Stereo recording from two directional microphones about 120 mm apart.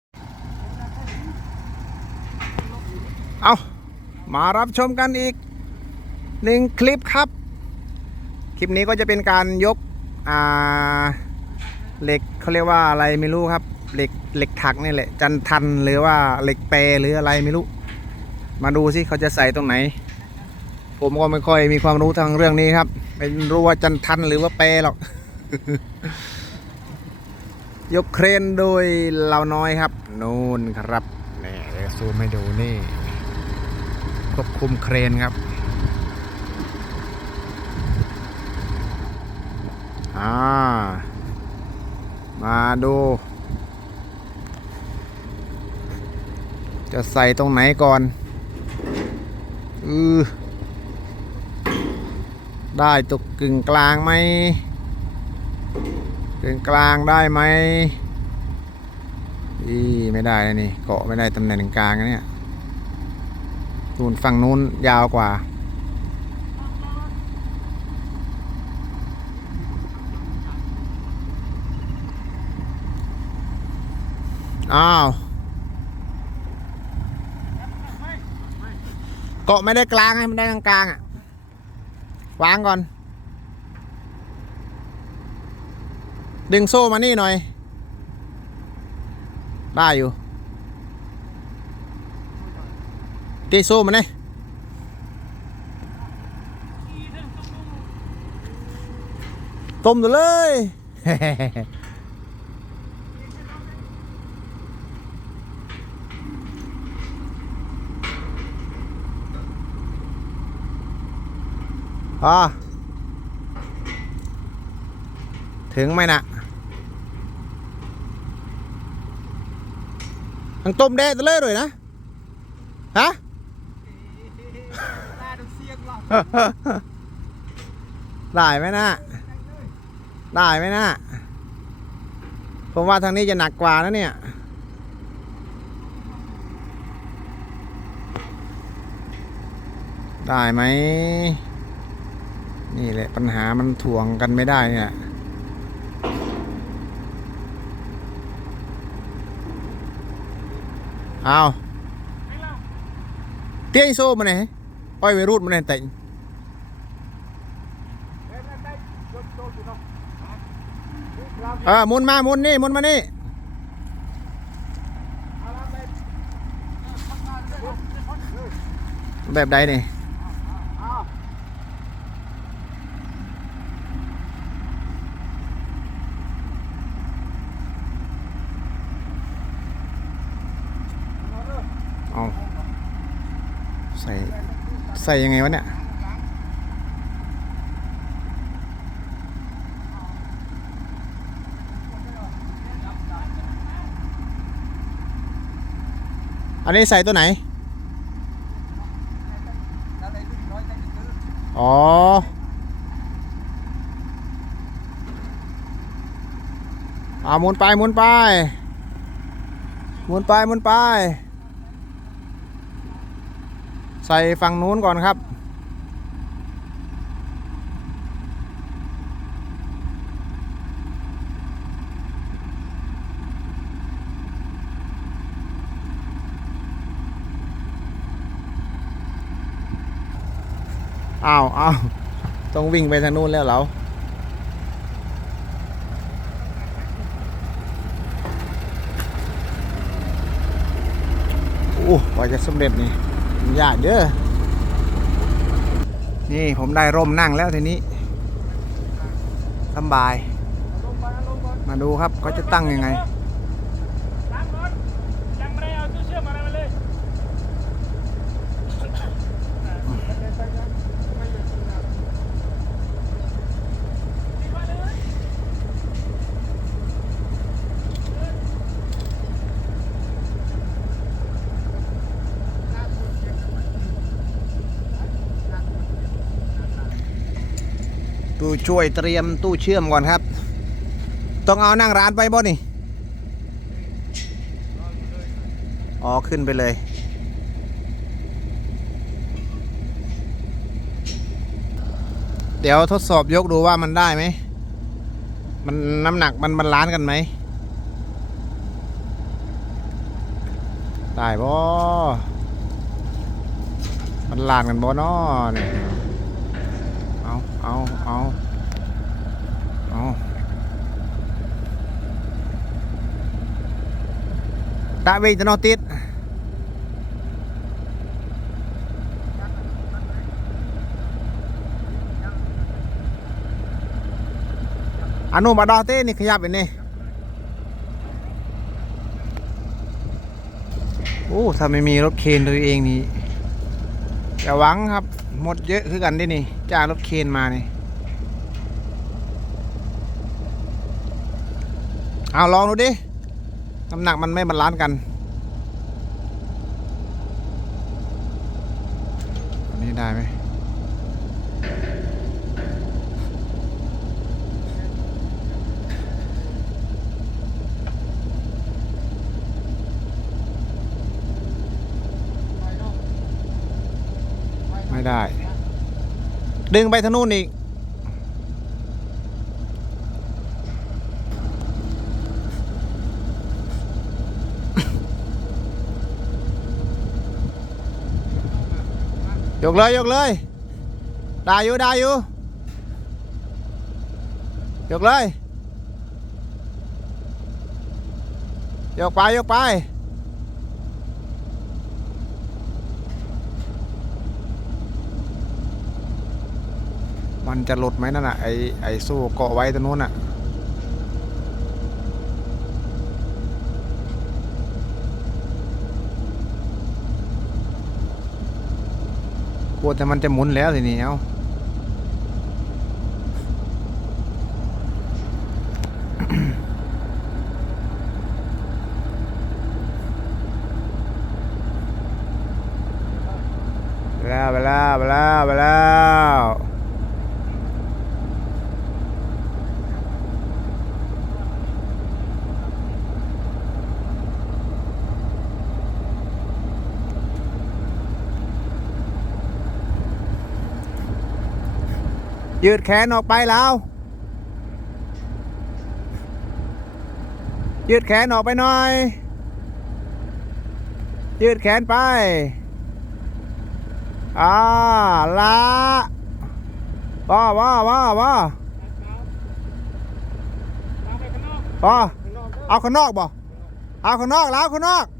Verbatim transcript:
เอามารับชมกันอีกหนึ่งคลิปครับคลิปนี้ก็จะเป็นการยกอ่าเหล็กเขาเรียกว่าอะไรไม่รู้ครับเหล็กเหล็กถักนี่แหละจันทันหรือว่าเหล็กแปรหรืออะไรไม่รู้มาดูสิเขาจะใส่ตรงไหนผมก็ไม่ค่อยมีความรู้ทางเรื่องนี้ครับไม่รู้ว่าจันทันหรือว่าแปรหรอก ยกเครนโดยเราน้อยครับนู่นครับนี่เดี๋ยวซูมให้ดูนี่ควบคุมเครนครับอ่ามาดูจะใส่ตรงไหนก่อนอือได้ตกกึ่งกลางไหมกึ่งกลางได้ไหมอีไม่ได้เลยนี่เกาะไม่ได้ตำแหน่งกลางเนี่ยนู่นฝั่งนู้นยาวกว่าอ้าวเกาะไม่ได้กลางให้มันได้กลางกลางอ่ะวางก่อนดึงโซ่มานี่หน่อยได้อยู่ตีโซ่มาเนี่ยต้มตัวเลย อ๋อถึงไหมนะทั้งต้มแดดตัวเลยเลยนะฮะได้ไหมนะได้ไหมนะผมว่าทางนี้จะหนักกว่านะเนี่ยได้ไหมนี่แหละปัญหามันถ่วงกันไม่ได้เนี่ยเอาเตี้ยโซ่มาไหนอ้อยไปรูดมาไหนติ่งเออมุนมามุนนี่มุนมานี่แบบใดนี่เอาใส่ใส่ยังไงวะเนี่ยอันนี้ใส่ตัวไหนอ๋ออ่าหมุนไปหมุนไปหมุนไปหมุนไปใส่ฝั่งนู้นก่อนครับอ้าวอ้าวต้องวิ่งไปทางนู้นแล้วเหรอ โอ้กว่าจะสำเร็จนี่ยากเด้อนี่ผมได้ร่มนั่งแล้วทีนี้สบายมาดูครับเขาจะตั้งยังไงตู้ช่วยเตรียมตู้เชื่อมก่อนครับต้องเอานั่งร้านไปบ่นี่อ๋อขึ้นไปเลยเดี๋ยวทดสอบยกดูว่ามันได้ไหมมันน้ำหนักมันบาลานซ์กันไหมได้บ่มันลานกันบ่น้อเนี่ยเอาเอาเอาเอาตาเวจะนอติดอนุมาดอเต้นี่ขยับไปนี่โอ้ถ้าไม่มีรถเคนตัวเองนี่อย่าหวังครับหมดเยอะคือกันดินี่จ้างรถเคนมานี่เอาลองดูดิน้ำหนักมันไม่บาลานซ์กันอันนี้ได้ไหมไม่ได้ดึงไปทางนู้นอีกยกเลยยกเลยได้อยู่ได้อยู่ยกเลยยกไปยกไปมันจะหลุดไหมนั่นน่ะไอไอสู้เกาะไว้ตรงนู้นน่ะกลัวแต่มันจะหมุนแล้วทีนี้เอาไปแล้วไปแล้วไปแล้วไปแล้วยืดแขนออกไปแล้วยืดแขนออกไปหน่อยยืดแขนไปอ่าละว้าว้าว้าว้าว้าเอาข้างนอกบ่เอาข้างนอกแล้วข้างนอก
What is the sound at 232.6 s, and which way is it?
Speech, 40° left (ahead or behind).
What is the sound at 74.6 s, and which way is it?
Speech, 55° left (ahead or behind).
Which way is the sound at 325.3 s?
25° left (ahead or behind).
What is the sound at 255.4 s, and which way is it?
Vehicle, 10° left (ahead or behind).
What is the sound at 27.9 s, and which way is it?
Speech, 25° left (ahead or behind).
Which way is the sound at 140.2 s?
35° left (ahead or behind).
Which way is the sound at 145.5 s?
20° right (ahead or behind).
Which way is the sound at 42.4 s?
10° left (ahead or behind).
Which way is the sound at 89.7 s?
45° left (ahead or behind).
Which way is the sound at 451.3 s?
20° left (ahead or behind).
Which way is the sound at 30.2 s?
5° left (ahead or behind).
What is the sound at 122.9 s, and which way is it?
Speech, 5° left (ahead or behind).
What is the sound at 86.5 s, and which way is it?
Speech, 50° left (ahead or behind).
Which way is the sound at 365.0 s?
Centre (ahead or behind).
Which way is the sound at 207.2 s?
40° left (ahead or behind).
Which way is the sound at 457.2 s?
20° left (ahead or behind).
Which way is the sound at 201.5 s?
45° left (ahead or behind).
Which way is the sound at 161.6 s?
35° left (ahead or behind).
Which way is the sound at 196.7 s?
50° left (ahead or behind).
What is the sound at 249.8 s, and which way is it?
Speech, 15° left (ahead or behind).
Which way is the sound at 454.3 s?
20° left (ahead or behind).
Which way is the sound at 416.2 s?
20° left (ahead or behind).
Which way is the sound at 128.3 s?
15° left (ahead or behind).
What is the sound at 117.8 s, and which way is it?
Vehicle, 15° right (ahead or behind).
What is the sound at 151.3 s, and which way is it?
A man's voice, 40° left (ahead or behind).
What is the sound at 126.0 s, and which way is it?
Speech, 10° left (ahead or behind).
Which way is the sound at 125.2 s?
5° right (ahead or behind).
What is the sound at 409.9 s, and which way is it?
Speech, 5° right (ahead or behind).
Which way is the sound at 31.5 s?
10° left (ahead or behind).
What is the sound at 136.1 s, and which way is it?
Vehicle, 5° right (ahead or behind).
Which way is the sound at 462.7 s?
25° left (ahead or behind).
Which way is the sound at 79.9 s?
45° left (ahead or behind).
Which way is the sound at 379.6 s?
5° right (ahead or behind).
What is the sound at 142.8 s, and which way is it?
A man's voice, 40° left (ahead or behind).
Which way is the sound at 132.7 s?
10° left (ahead or behind).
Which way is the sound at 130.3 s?
15° left (ahead or behind).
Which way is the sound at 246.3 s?
15° left (ahead or behind).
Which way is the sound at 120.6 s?
10° left (ahead or behind).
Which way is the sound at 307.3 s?
25° left (ahead or behind).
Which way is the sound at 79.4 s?
70° left (ahead or behind).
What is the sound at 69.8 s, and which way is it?
Vehicle, 35° right (ahead or behind).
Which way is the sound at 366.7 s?
Centre (ahead or behind).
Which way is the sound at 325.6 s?
25° left (ahead or behind).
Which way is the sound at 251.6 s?
20° left (ahead or behind).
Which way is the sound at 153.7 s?
40° left (ahead or behind).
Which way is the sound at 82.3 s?
40° left (ahead or behind).